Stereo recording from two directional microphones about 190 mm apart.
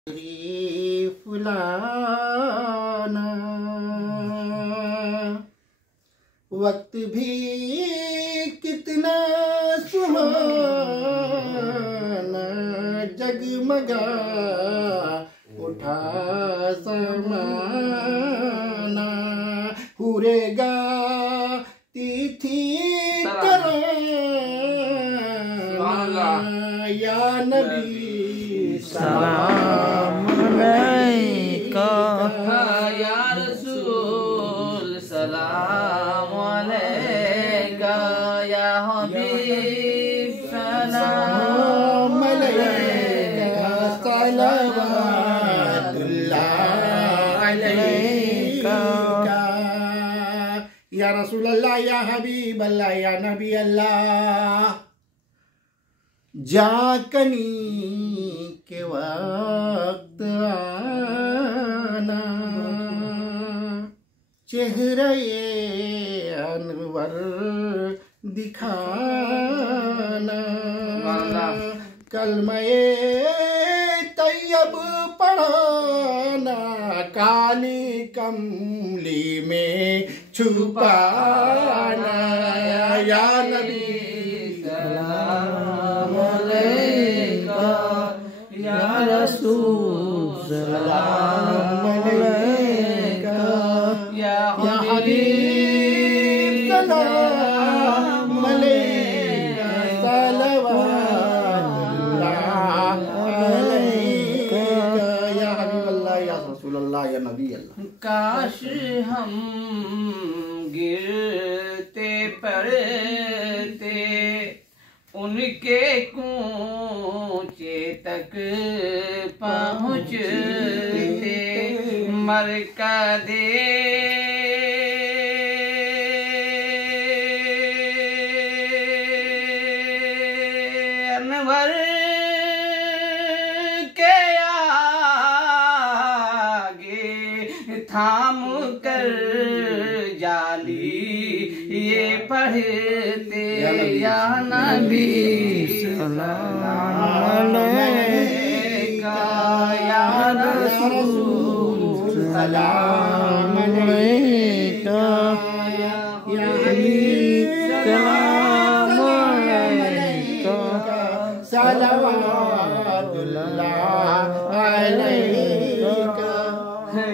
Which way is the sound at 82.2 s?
50° right (ahead or behind).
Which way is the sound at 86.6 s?
25° left (ahead or behind).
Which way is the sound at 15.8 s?
25° right (ahead or behind).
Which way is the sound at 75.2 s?
20° right (ahead or behind).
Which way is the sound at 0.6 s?
10° right (ahead or behind).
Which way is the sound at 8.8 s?
15° right (ahead or behind).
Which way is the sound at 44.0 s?
20° right (ahead or behind).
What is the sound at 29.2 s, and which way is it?
Mantra, 10° right (ahead or behind).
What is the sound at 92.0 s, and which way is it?
Carnatic music, 10° right (ahead or behind).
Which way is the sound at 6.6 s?
15° right (ahead or behind).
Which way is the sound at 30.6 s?
10° right (ahead or behind).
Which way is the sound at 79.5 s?
35° right (ahead or behind).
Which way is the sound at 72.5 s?
15° right (ahead or behind).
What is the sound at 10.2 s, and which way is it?
Music, 15° right (ahead or behind).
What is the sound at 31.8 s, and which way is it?
Mantra, centre (ahead or behind).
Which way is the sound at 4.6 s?
15° right (ahead or behind).